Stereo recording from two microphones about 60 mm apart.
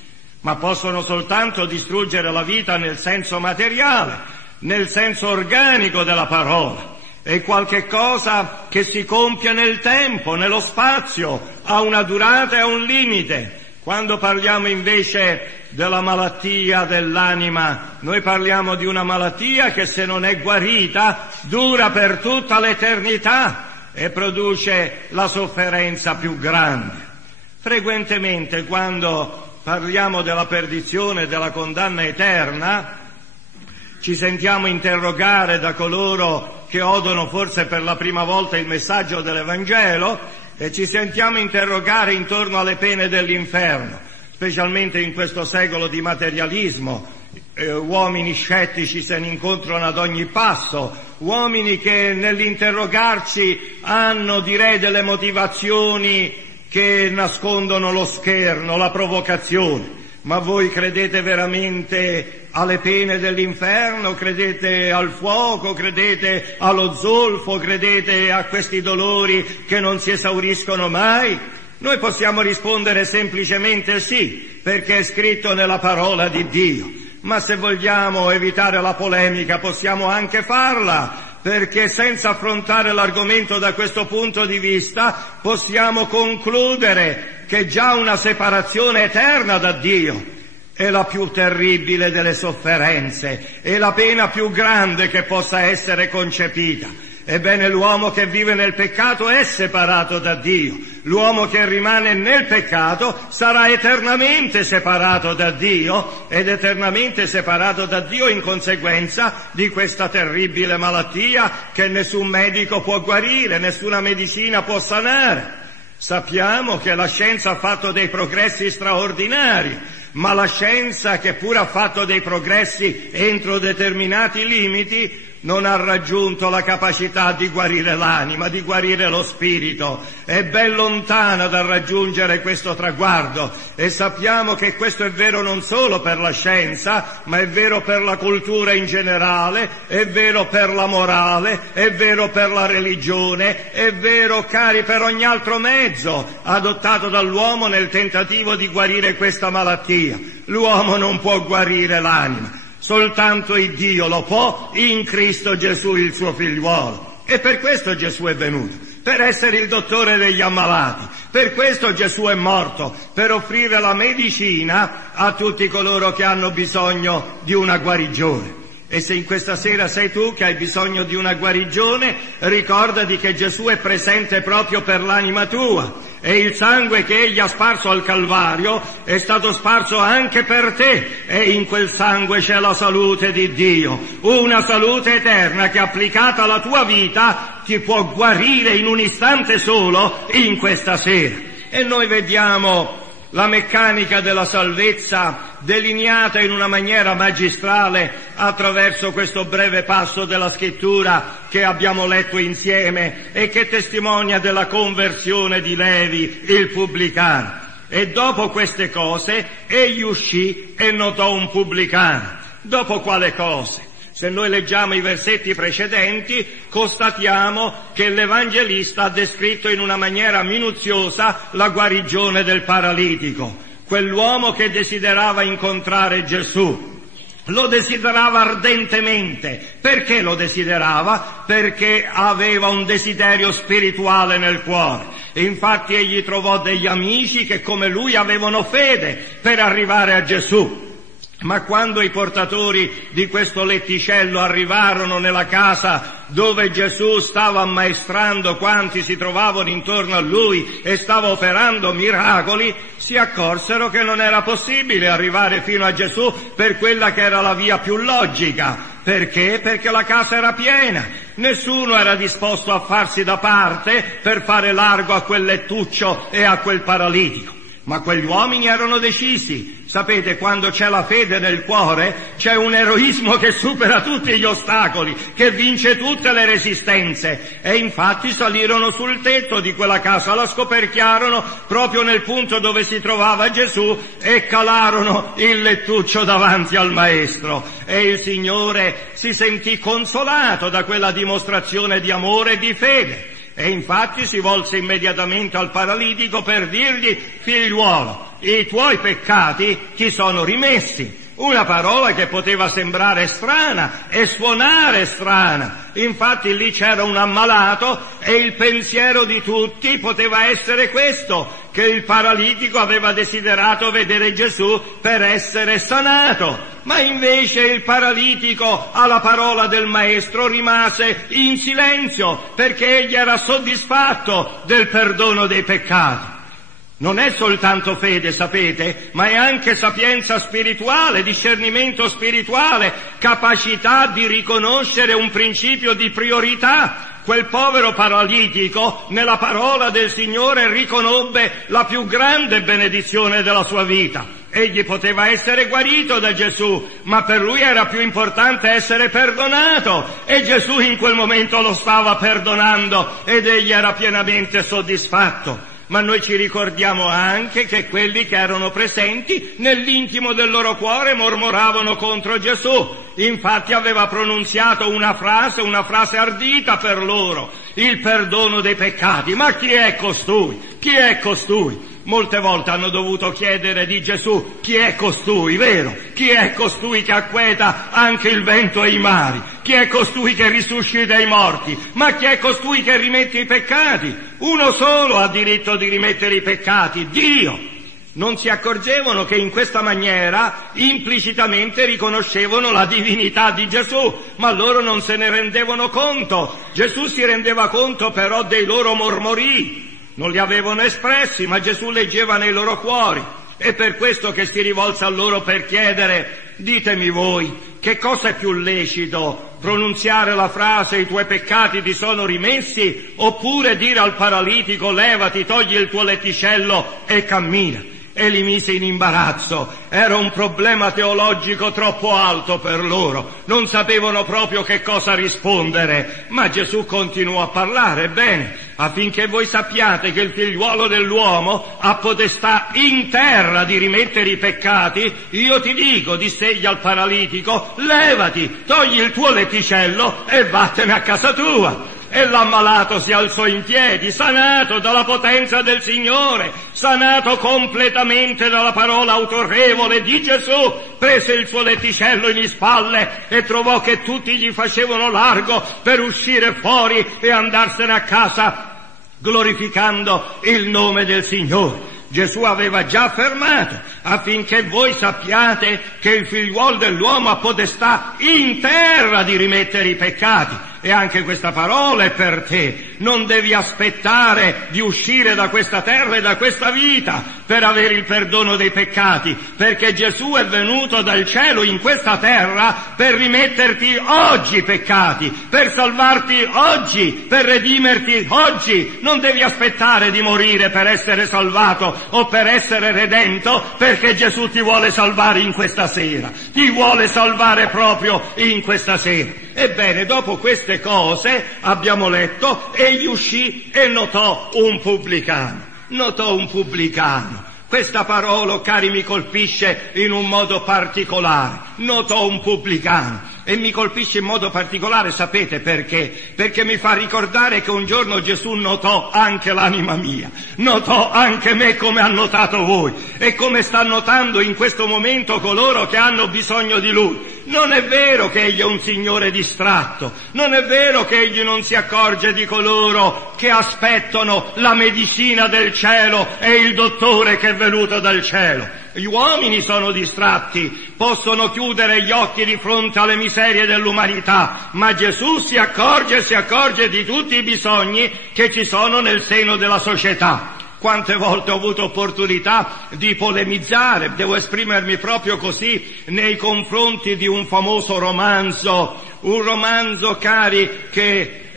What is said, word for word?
ma possono soltanto distruggere la vita nel senso materiale, nel senso organico della parola. È qualche cosa che si compie nel tempo, nello spazio, ha una durata e un limite. Quando parliamo invece della malattia dell'anima, noi parliamo di una malattia che, se non è guarita, dura per tutta l'eternità e produce la sofferenza più grande. Frequentemente, quando parliamo della perdizione e della condanna eterna, ci sentiamo interrogare da coloro che odono forse per la prima volta il messaggio dell'Evangelo e ci sentiamo interrogare intorno alle pene dell'inferno, specialmente in questo secolo di materialismo. Eh, uomini scettici se ne incontrano ad ogni passo, uomini che nell'interrogarci hanno, direi, delle motivazioni che nascondono lo scherno, la provocazione. Ma voi credete veramente alle pene dell'inferno? Credete al fuoco? Credete allo zolfo? Credete a questi dolori che non si esauriscono mai? Noi possiamo rispondere semplicemente sì, perché è scritto nella parola di Dio. Ma se vogliamo evitare la polemica possiamo anche farla, perché senza affrontare l'argomento da questo punto di vista possiamo concludere che già una separazione eterna da Dio è la più terribile delle sofferenze, è la pena più grande che possa essere concepita. Ebbene, l'uomo che vive nel peccato è separato da Dio, l'uomo che rimane nel peccato sarà eternamente separato da Dio ed eternamente separato da Dio in conseguenza di questa terribile malattia che nessun medico può guarire, nessuna medicina può sanare. Sappiamo che la scienza ha fatto dei progressi straordinari, ma la scienza, che pure ha fatto dei progressi entro determinati limiti, non ha raggiunto la capacità di guarire l'anima, di guarire lo spirito. È ben lontana dal raggiungere questo traguardo e sappiamo che questo è vero non solo per la scienza, ma è vero per la cultura in generale, è vero per la morale, è vero per la religione, è vero, cari, per ogni altro mezzo adottato dall'uomo nel tentativo di guarire questa malattia. L'uomo non può guarire l'anima. Soltanto il Dio lo può in Cristo Gesù, il suo figliuolo. E per questo Gesù è venuto, per essere il dottore degli ammalati. Per questo Gesù è morto, per offrire la medicina a tutti coloro che hanno bisogno di una guarigione. E se in questa sera sei tu che hai bisogno di una guarigione, ricordati che Gesù è presente proprio per l'anima tua. E il sangue che egli ha sparso al Calvario è stato sparso anche per te, e in quel sangue c'è la salute di Dio, una salute eterna che, applicata alla tua vita, ti può guarire in un istante solo in questa sera. E noi vediamo la meccanica della salvezza delineata in una maniera magistrale attraverso questo breve passo della Scrittura che abbiamo letto insieme e che testimonia della conversione di Levi, il pubblicano. E dopo queste cose egli uscì e notò un pubblicano. Dopo quale cose? Se noi leggiamo i versetti precedenti, constatiamo che l'Evangelista ha descritto in una maniera minuziosa la guarigione del paralitico, quell'uomo che desiderava incontrare Gesù. Lo desiderava ardentemente. Perché lo desiderava? Perché aveva un desiderio spirituale nel cuore. Infatti egli trovò degli amici che come lui avevano fede per arrivare a Gesù. Ma quando i portatori di questo letticello arrivarono nella casa dove Gesù stava ammaestrando quanti si trovavano intorno a lui e stava operando miracoli, si accorsero che non era possibile arrivare fino a Gesù per quella che era la via più logica. Perché? Perché la casa era piena. Nessuno era disposto a farsi da parte per fare largo a quel lettuccio e a quel paralitico. Ma quegli uomini erano decisi. Sapete, quando c'è la fede nel cuore, c'è un eroismo che supera tutti gli ostacoli, che vince tutte le resistenze. E infatti salirono sul tetto di quella casa, la scoperchiarono proprio nel punto dove si trovava Gesù e calarono il lettuccio davanti al Maestro. E il Signore si sentì consolato da quella dimostrazione di amore e di fede. E infatti si volse immediatamente al paralitico per dirgli: figliuolo, i tuoi peccati ti sono rimessi. Una parola che poteva sembrare strana e suonare strana. Infatti lì c'era un ammalato e il pensiero di tutti poteva essere questo, che il paralitico aveva desiderato vedere Gesù per essere sanato. Ma invece il paralitico alla parola del Maestro rimase in silenzio, perché egli era soddisfatto del perdono dei peccati. Non è soltanto fede, sapete, ma è anche sapienza spirituale, discernimento spirituale, capacità di riconoscere un principio di priorità. Quel povero paralitico, nella parola del Signore, riconobbe la più grande benedizione della sua vita. Egli poteva essere guarito da Gesù, ma per lui era più importante essere perdonato, e Gesù in quel momento lo stava perdonando ed egli era pienamente soddisfatto. Ma noi ci ricordiamo anche che quelli che erano presenti nell'intimo del loro cuore mormoravano contro Gesù. Infatti aveva pronunziato una frase, una frase ardita per loro: il perdono dei peccati. Ma chi è costui? Chi è costui? Molte volte hanno dovuto chiedere di Gesù: chi è costui, vero? Chi è costui che acqueta anche il vento e i mari? Chi è costui che risuscita i morti? Ma chi è costui che rimette i peccati? Uno solo ha diritto di rimettere i peccati: Dio. Non si accorgevano che in questa maniera implicitamente riconoscevano la divinità di Gesù, ma loro non se ne rendevano conto. Gesù si rendeva conto però dei loro mormorii. Non li avevano espressi, ma Gesù leggeva nei loro cuori. È per questo che si rivolse a loro per chiedere: ditemi voi, che cosa è più lecito, pronunziare la frase i tuoi peccati ti sono rimessi, oppure dire al paralitico levati, togli il tuo letticello e cammina? E li mise in imbarazzo. Era un problema teologico troppo alto per loro, non sapevano proprio che cosa rispondere. Ma Gesù continuò a parlare: bene, affinché voi sappiate che il figliuolo dell'uomo ha potestà in terra di rimettere i peccati, io ti dico, disse egli al paralitico, levati, togli il tuo letticello e vattene a casa tua. E l'ammalato si alzò in piedi, sanato dalla potenza del Signore, sanato completamente dalla parola autorevole di Gesù, prese il suo letticello in spalle e trovò che tutti gli facevano largo per uscire fuori e andarsene a casa, glorificando il nome del Signore. Gesù aveva già affermato: affinché voi sappiate che il figliuolo dell'uomo ha potestà in terra di rimettere i peccati. E anche questa parola è per te. Non devi aspettare di uscire da questa terra e da questa vita per avere il perdono dei peccati, perché Gesù è venuto dal cielo in questa terra per rimetterti oggi i peccati, per salvarti oggi, per redimerti oggi. Non devi aspettare di morire per essere salvato o per essere redento, perché Gesù ti vuole salvare in questa sera, ti vuole salvare proprio in questa sera. Ebbene, dopo queste cose, abbiamo letto, egli uscì e notò un pubblicano. Notò un pubblicano. Questa parola, cari, mi colpisce in un modo particolare. Notò un pubblicano. E mi colpisce in modo particolare, sapete perché? Perché mi fa ricordare che un giorno Gesù notò anche l'anima mia, notò anche me come ha notato voi e come sta notando in questo momento coloro che hanno bisogno di Lui. Non è vero che Egli è un Signore distratto, non è vero che Egli non si accorge di coloro che aspettano la medicina del cielo e il dottore che è venuto dal cielo. Gli uomini sono distratti, possono chiudere gli occhi di fronte alle miserie dell'umanità, ma Gesù si accorge, si accorge di tutti i bisogni che ci sono nel seno della società. Quante volte ho avuto opportunità di polemizzare, devo esprimermi proprio così, nei confronti di un famoso romanzo, un romanzo, cari, che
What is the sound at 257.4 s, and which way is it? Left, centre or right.
A man's voice, left.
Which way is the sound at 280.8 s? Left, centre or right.
Left.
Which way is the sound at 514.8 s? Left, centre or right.
Left.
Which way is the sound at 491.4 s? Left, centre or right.
Left.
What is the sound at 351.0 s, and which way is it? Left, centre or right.
A man's voice, left.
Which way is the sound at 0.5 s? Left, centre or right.
Left.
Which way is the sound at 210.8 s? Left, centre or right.
Left.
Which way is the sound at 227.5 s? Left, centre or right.
Left.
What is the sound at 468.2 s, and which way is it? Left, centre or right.
A man's voice, left.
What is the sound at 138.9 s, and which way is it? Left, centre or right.
A man's voice, left.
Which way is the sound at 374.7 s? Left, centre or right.
Left.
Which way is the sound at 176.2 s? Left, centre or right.
Left.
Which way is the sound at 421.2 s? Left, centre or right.
Left.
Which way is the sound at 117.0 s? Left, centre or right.
Left.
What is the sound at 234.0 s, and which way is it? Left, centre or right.
A man's voice, left.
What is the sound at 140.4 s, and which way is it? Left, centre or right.
A man's voice, left.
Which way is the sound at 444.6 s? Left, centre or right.
Left.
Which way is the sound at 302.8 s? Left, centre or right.
Left.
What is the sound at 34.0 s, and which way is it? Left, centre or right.
A man's voice, left.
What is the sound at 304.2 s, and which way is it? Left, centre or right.
A man's voice, left.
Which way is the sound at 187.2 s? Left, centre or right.
Left.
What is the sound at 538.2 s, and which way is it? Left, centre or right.
A man's voice, left.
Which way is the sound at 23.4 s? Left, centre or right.
Left.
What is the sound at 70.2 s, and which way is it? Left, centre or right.
A man's voice, left.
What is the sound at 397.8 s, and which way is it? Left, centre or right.
A man's voice, left.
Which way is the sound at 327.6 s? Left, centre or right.
Left.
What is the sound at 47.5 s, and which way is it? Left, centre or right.
A man's voice, left.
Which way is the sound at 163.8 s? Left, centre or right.
Left.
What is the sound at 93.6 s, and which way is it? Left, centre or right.
A man's voice, left.